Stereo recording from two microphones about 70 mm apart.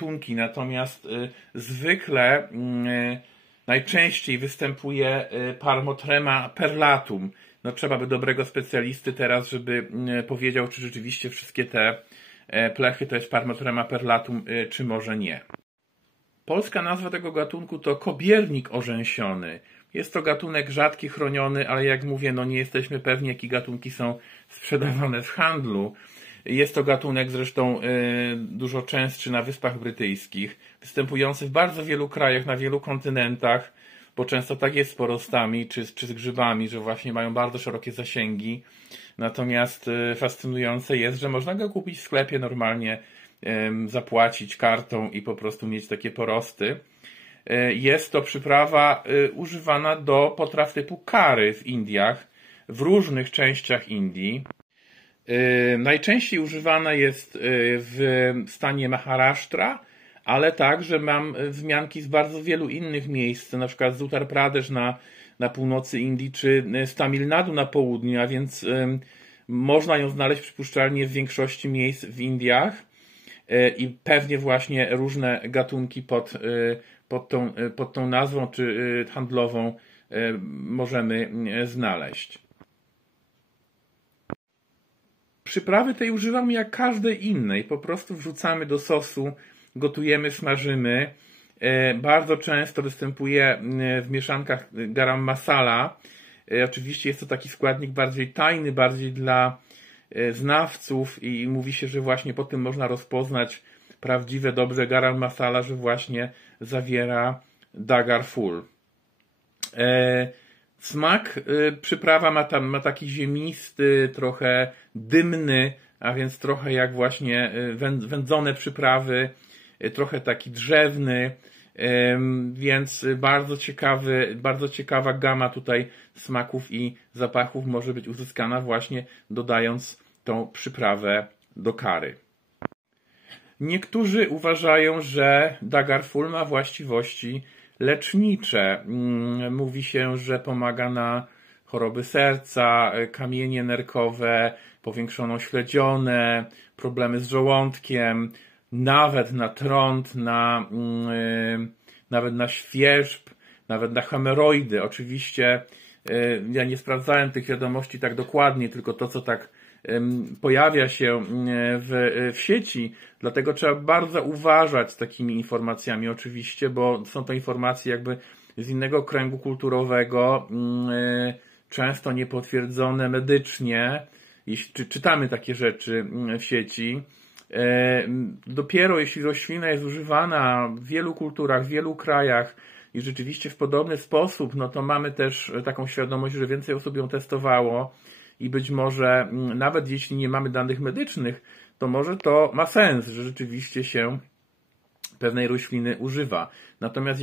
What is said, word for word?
gatunki, natomiast zwykle najczęściej występuje Parmotrema perlatum. No trzeba by dobrego specjalisty teraz, żeby powiedział, czy rzeczywiście wszystkie te plechy to jest Parmotrema perlatum, czy może nie. Polska nazwa tego gatunku to kobiernik orzęsiony. Jest to gatunek rzadki, chroniony, ale jak mówię, no nie jesteśmy pewni, jakie gatunki są sprzedawane w handlu. Jest to gatunek zresztą dużo częstszy na Wyspach Brytyjskich, występujący w bardzo wielu krajach, na wielu kontynentach, bo często tak jest z porostami czy, czy z grzybami, że właśnie mają bardzo szerokie zasięgi. Natomiast fascynujące jest, że można go kupić w sklepie normalnie, zapłacić kartą i po prostu mieć takie porosty. Jest to przyprawa używana do potraw typu curry w Indiach, w różnych częściach Indii. Najczęściej używana jest w stanie Maharashtra, ale także mam wzmianki z bardzo wielu innych miejsc, na przykład z Uttar Pradesh na, na północy Indii, czy z Tamil Nadu na południu, a więc można ją znaleźć przypuszczalnie w większości miejsc w Indiach i pewnie właśnie różne gatunki pod, pod, tą, pod tą nazwą czy handlową możemy znaleźć. Przyprawy tej używamy jak każdej innej, po prostu wrzucamy do sosu, gotujemy, smażymy. Bardzo często występuje w mieszankach garam masala. Oczywiście jest to taki składnik bardziej tajny, bardziej dla znawców i mówi się, że właśnie po tym można rozpoznać prawdziwe, dobre garam masala, że właśnie zawiera dagar full. Smak przyprawa ma, tam, ma taki ziemisty, trochę dymny, a więc trochę jak właśnie wędzone przyprawy, trochę taki drzewny, więc bardzo ciekawy, bardzo ciekawa gama tutaj smaków i zapachów może być uzyskana właśnie dodając tą przyprawę do curry. Niektórzy uważają, że dagar full ma właściwości lecznicze. Mówi się, że pomaga na choroby serca, kamienie nerkowe, powiększoną śledzionę, problemy z żołądkiem, nawet na trąd, na, yy, nawet na świerzb, nawet na hemeroidy. Oczywiście yy, ja nie sprawdzałem tych wiadomości tak dokładnie, tylko to, co tak yy, pojawia się w, w sieci. Dlatego trzeba bardzo uważać z takimi informacjami oczywiście, bo są to informacje jakby z innego kręgu kulturowego, yy, często niepotwierdzone medycznie. Jeśli czytamy takie rzeczy w sieci, dopiero jeśli roślina jest używana w wielu kulturach, w wielu krajach i rzeczywiście w podobny sposób, no to mamy też taką świadomość, że więcej osób ją testowało i być może nawet jeśli nie mamy danych medycznych, to może to ma sens, że rzeczywiście się pewnej rośliny używa. Natomiast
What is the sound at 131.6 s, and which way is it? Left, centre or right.
A man's voice, left.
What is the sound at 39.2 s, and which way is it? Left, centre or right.
Speech, left.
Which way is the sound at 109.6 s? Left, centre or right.
Left.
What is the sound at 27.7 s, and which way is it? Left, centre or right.
Speech, left.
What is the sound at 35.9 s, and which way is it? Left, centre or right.
Speech, left.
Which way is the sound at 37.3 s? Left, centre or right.
Left.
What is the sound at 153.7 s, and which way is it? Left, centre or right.
Speech, left.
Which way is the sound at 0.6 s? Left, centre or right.
Left.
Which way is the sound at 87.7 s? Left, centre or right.
Left.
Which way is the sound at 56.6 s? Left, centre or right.
Left.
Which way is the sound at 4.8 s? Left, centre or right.
Left.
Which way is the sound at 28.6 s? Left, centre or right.
Left.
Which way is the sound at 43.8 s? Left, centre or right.
Left.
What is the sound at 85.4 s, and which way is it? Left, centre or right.
Speech, left.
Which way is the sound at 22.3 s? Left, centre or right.
Centre.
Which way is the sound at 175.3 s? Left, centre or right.
Left.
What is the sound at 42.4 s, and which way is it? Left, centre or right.
Speech, left.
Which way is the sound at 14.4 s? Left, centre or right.
Left.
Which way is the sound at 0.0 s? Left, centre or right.
Left.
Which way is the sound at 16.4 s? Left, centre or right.
Left.